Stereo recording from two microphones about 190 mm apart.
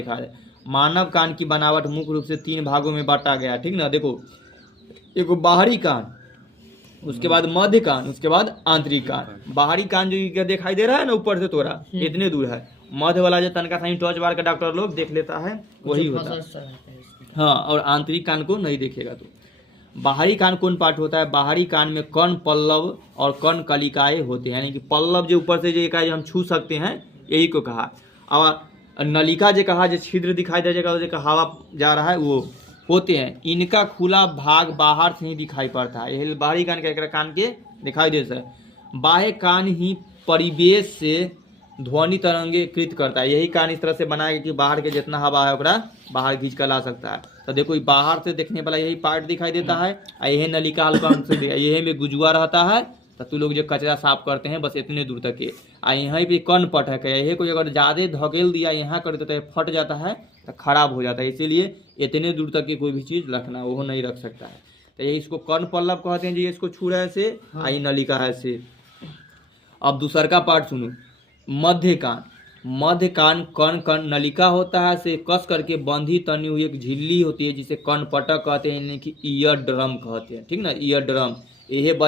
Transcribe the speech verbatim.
लिखा है मानव कान की बनावट मुख्य रूप से तीन भागों में बांटा गया, ठीक ना। देखो एक बाहरी कान, उसके बाद मध्य कान, उसके बाद आंतरिक कान। बाहरी कान जो दिखाई दे रहा है ना ऊपर से तोरा इतने दूर है, मध्य वाला जो तनका सही टॉर्च बार का डॉक्टर लोग देख लेता है वही होता है, हाँ। और आंतरिक कान को नहीं देखेगा। तो बाहरी कान कौन पार्ट होता है? बाहरी कान में कर्ण पल्लव और कर्ण कलिकाएं होते हैं, यानी कि पल्लव जो ऊपर से जो हम छू सकते हैं यही को कहा। और नलिका जो कहा जो छिद्र दिखाई दे जाएगा जो हवा जा रहा है वो होते हैं। इनका खुला भाग बाहर से ही दिखाई पड़ता है, यही बाहरी कान का कान के दिखाई दे सर। बाह्य कान ही परिवेश से ध्वनि तरंगे कृत करता है, यही कान इस तरह से बनाया कि बाहर के जितना हवा है ओकरा बाहर खींच कर ला सकता है। तो देखो बाहर से देखने वाला यही पार्ट दिखाई देता है, यही नलिका हल्का से यही में गुजुआ रहता है। तो तू लोग जो कचरा साफ करते हैं बस इतने दूर तक के, आ यहाँ पे कर्ण पट है, यही कोई अगर ज़्यादा धकेल दिया यहाँ कर देता है फट जाता है तो खराब हो जाता है, इसीलिए इतने दूर तक की कोई भी चीज़ रखना वो नहीं रख सकता है। तो यही इसको कर्ण पल्लव कहते हैं जी, इसको छू रहा है से आई नलिका है से। अब दूसर का पार्ट सुनो, मध्य कान। मध्य कान कर्ण कर्ण नलिका होता है से कस करके बंधी तनी हुई एक झिल्ली होती है जिसे कर्ण पटक कहते हैं, यानी कि ईयर ड्रम कहते हैं, ठीक ना। ईयर ड्रम यही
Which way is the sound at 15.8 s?
25° left (ahead or behind).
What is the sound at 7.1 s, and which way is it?
Speech, 25° left (ahead or behind).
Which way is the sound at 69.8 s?
25° left (ahead or behind).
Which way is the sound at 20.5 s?
25° left (ahead or behind).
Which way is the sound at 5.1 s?
25° left (ahead or behind).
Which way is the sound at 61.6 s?
25° left (ahead or behind).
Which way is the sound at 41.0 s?
25° left (ahead or behind).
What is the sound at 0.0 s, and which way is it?
A man's voice, 25° left (ahead or behind).